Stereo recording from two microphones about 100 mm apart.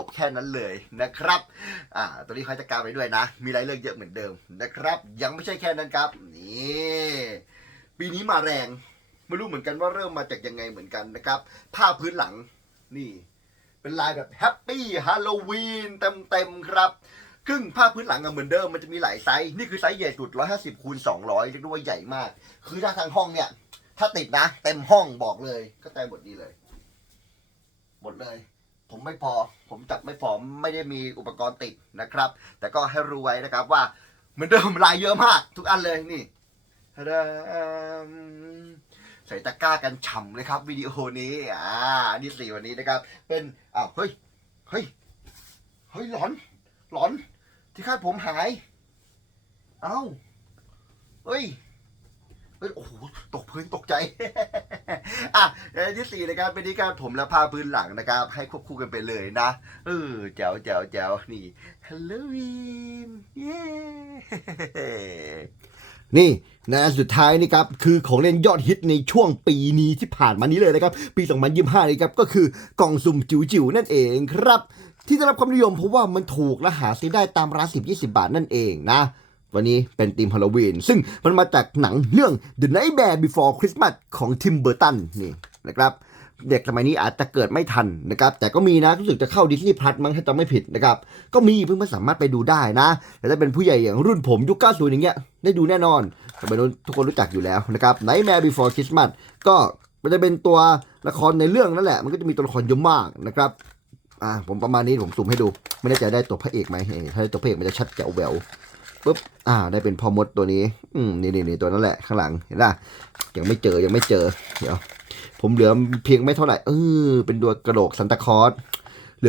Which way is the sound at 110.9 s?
60° right (ahead or behind).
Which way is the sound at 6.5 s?
25° right (ahead or behind).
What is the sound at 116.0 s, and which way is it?
Speech, 70° right (ahead or behind).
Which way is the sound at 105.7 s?
40° right (ahead or behind).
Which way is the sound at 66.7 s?
65° right (ahead or behind).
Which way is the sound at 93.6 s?
50° right (ahead or behind).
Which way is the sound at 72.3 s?
40° right (ahead or behind).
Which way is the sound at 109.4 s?
60° right (ahead or behind).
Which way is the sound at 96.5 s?
60° right (ahead or behind).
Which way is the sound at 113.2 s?
80° right.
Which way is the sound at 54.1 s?
30° left (ahead or behind).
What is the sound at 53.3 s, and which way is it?
Speech, 25° right (ahead or behind).